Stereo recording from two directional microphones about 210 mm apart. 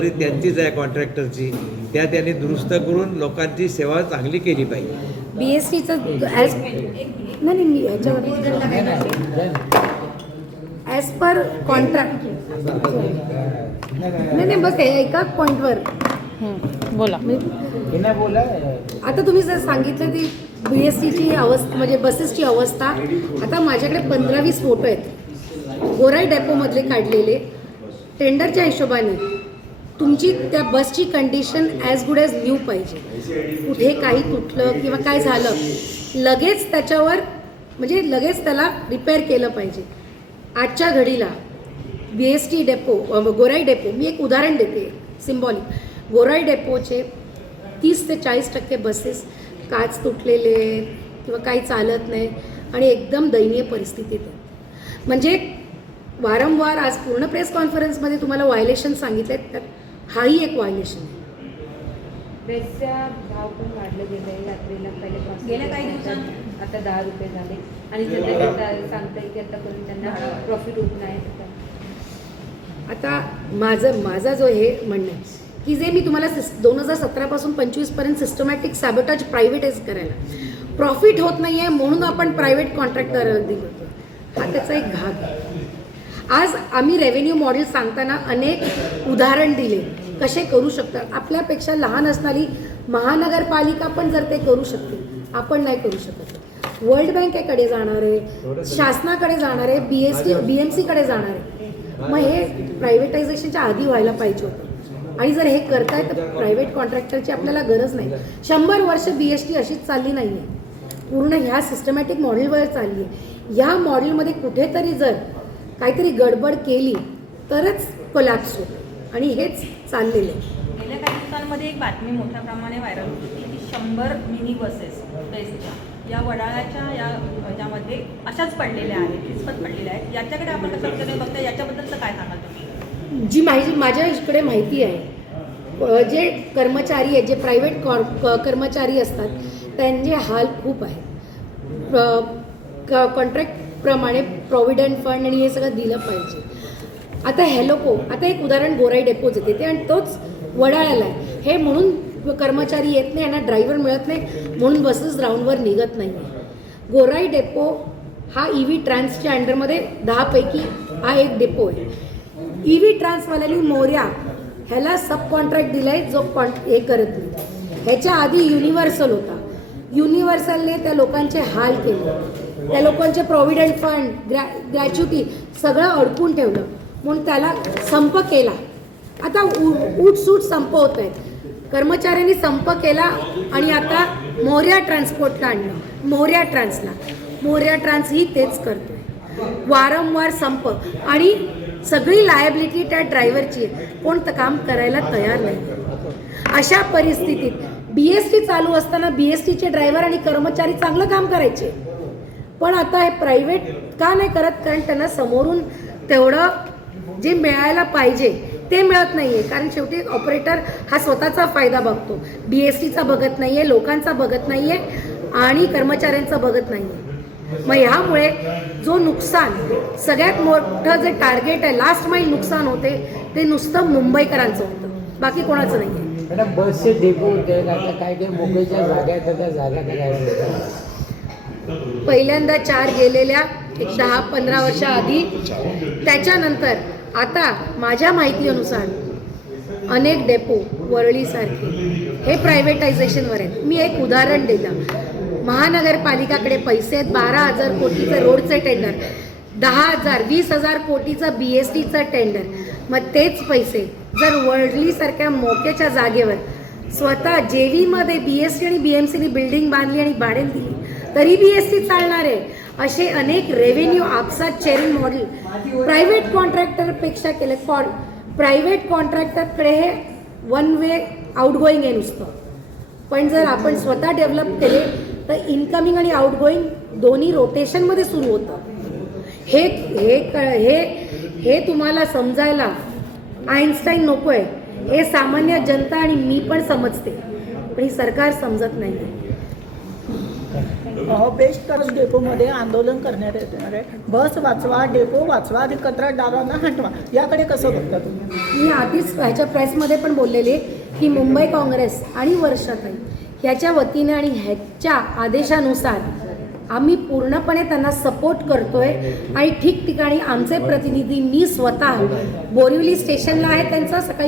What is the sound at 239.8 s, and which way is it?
A woman's voice, 15° right (ahead or behind).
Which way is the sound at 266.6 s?
10° right (ahead or behind).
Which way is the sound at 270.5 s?
10° right (ahead or behind).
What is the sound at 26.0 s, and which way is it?
A woman's voice, 15° right (ahead or behind).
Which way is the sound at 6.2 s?
10° right (ahead or behind).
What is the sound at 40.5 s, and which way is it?
A woman's voice, 15° right (ahead or behind).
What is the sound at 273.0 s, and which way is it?
A woman's voice, 10° right (ahead or behind).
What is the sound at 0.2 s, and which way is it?
Speech, centre (ahead or behind).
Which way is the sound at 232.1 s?
15° right (ahead or behind).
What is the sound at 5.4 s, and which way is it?
A woman's voice, 30° right (ahead or behind).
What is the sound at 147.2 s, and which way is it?
A woman's voice, 15° right (ahead or behind).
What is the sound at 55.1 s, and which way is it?
A woman's voice, 15° right (ahead or behind).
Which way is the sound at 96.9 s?
15° right (ahead or behind).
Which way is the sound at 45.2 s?
15° right (ahead or behind).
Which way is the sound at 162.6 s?
10° right (ahead or behind).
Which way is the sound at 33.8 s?
15° right (ahead or behind).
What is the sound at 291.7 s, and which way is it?
A woman's voice, 55° right (ahead or behind).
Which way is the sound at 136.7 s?
15° right (ahead or behind).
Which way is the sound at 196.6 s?
10° right (ahead or behind).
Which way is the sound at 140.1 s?
15° right (ahead or behind).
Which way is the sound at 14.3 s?
5° left (ahead or behind).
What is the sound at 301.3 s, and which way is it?
A woman's voice, 10° right (ahead or behind).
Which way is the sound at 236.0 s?
15° right (ahead or behind).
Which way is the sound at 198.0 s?
10° right (ahead or behind).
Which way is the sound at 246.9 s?
10° right (ahead or behind).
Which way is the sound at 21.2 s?
10° right (ahead or behind).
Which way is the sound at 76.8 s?
15° right (ahead or behind).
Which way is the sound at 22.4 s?
10° right (ahead or behind).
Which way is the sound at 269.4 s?
10° right (ahead or behind).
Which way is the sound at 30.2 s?
20° right (ahead or behind).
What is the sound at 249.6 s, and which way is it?
A woman's voice, 15° right (ahead or behind).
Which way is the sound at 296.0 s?
55° right (ahead or behind).